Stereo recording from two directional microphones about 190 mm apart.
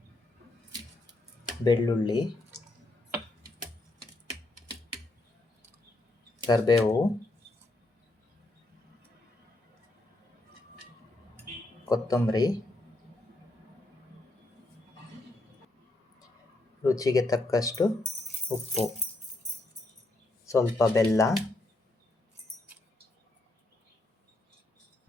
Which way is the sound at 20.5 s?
15° left (ahead or behind).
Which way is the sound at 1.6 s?
25° left (ahead or behind).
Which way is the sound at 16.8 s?
20° left (ahead or behind).